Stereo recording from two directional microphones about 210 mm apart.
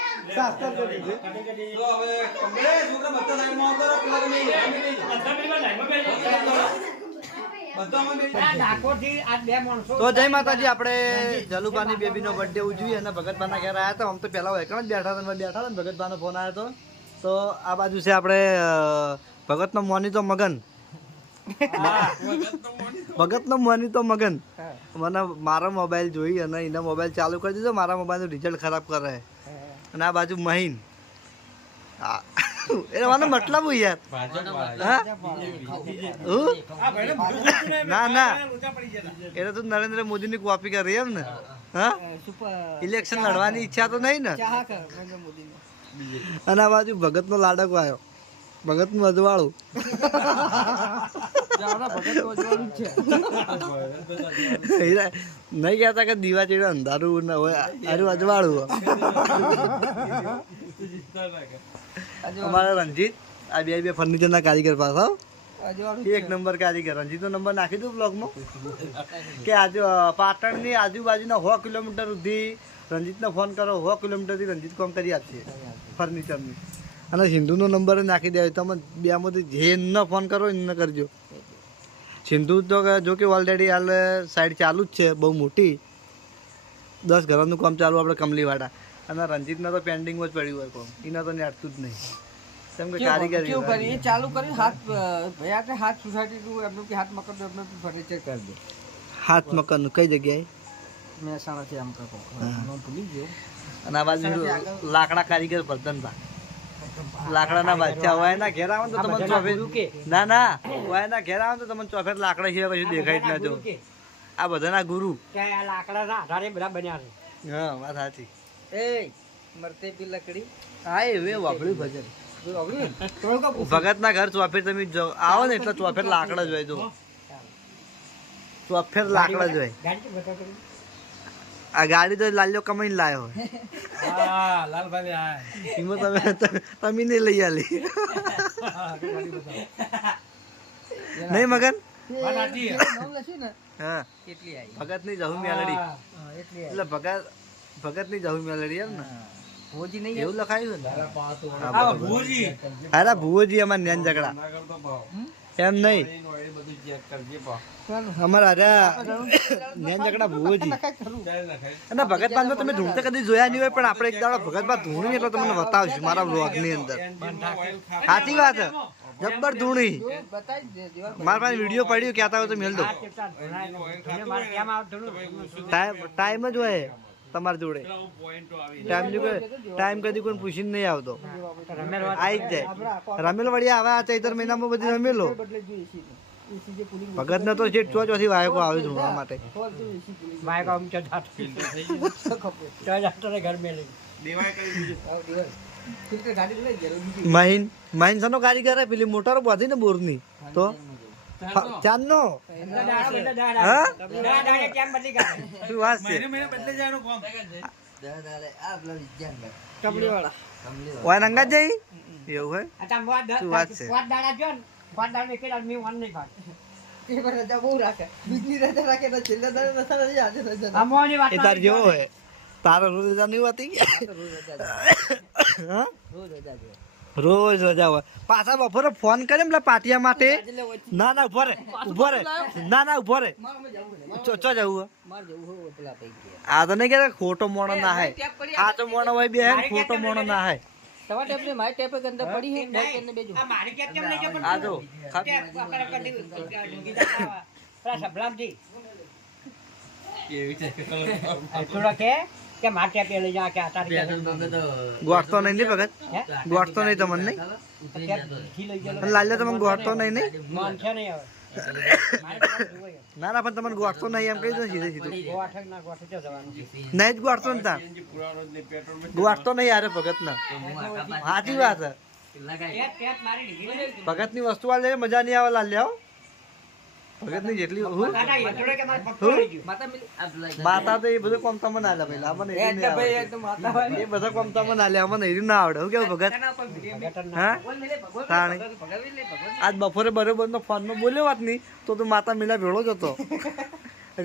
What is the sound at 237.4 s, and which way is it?
Speech, 20° right (ahead or behind).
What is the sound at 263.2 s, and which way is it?
A man's voice, 5° right (ahead or behind).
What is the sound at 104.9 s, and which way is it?
Speech, 5° left (ahead or behind).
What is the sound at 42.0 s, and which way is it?
Speech, 35° right (ahead or behind).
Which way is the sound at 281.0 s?
10° left (ahead or behind).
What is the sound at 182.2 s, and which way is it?
A man's voice, 10° left (ahead or behind).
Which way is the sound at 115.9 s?
25° right (ahead or behind).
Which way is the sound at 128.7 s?
15° right (ahead or behind).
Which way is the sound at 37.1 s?
35° right (ahead or behind).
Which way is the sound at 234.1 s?
40° right (ahead or behind).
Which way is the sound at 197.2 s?
15° right (ahead or behind).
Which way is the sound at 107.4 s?
5° left (ahead or behind).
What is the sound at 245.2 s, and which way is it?
A woman's voice, 45° right (ahead or behind).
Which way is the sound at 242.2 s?
10° right (ahead or behind).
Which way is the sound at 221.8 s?
45° right (ahead or behind).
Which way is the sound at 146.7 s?
5° left (ahead or behind).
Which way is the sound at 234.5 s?
20° right (ahead or behind).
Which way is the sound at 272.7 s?
45° right (ahead or behind).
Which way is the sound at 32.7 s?
5° right (ahead or behind).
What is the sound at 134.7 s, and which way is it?
A man's voice, 30° right (ahead or behind).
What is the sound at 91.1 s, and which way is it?
Speech, 20° left (ahead or behind).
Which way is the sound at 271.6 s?
5° right (ahead or behind).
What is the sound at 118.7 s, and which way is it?
Speech, 20° right (ahead or behind).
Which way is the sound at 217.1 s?
50° right (ahead or behind).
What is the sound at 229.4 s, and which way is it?
Speech, 15° right (ahead or behind).